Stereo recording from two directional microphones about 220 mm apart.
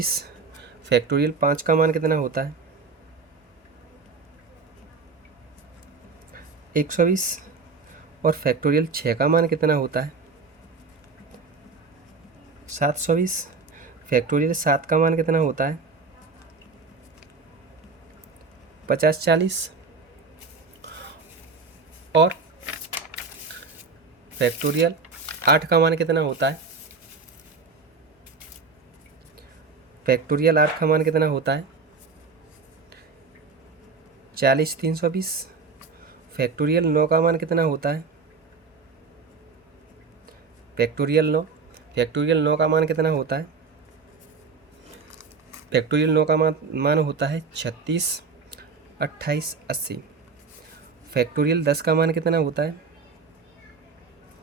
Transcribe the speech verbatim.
इस फैक्टोरियल पाँच का मान कितना होता है एक सौ बीस और फैक्टोरियल छः का मान कितना होता है सात सौ बीस। फैक्टोरियल सात का मान कितना होता है पचास चालीस और फैक्टोरियल आठ का मान कितना होता है फैक्टोरियल आठ का मान कितना होता है चालीस तीन सौ बीस। फैक्टोरियल नौ का मान कितना होता है फैक्टोरियल नौ फैक्टोरियल नौ का मान कितना होता है फैक्टोरियल नौ का मान मान होता है छत्तीस अट्ठाईस अस्सी। फैक्टोरियल दस का मान कितना होता है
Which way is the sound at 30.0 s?
40° right (ahead or behind).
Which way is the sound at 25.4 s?
45° right (ahead or behind).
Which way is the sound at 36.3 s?
45° right (ahead or behind).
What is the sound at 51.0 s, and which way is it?
Speech, 45° right (ahead or behind).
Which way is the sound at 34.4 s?
45° right (ahead or behind).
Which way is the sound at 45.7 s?
50° right (ahead or behind).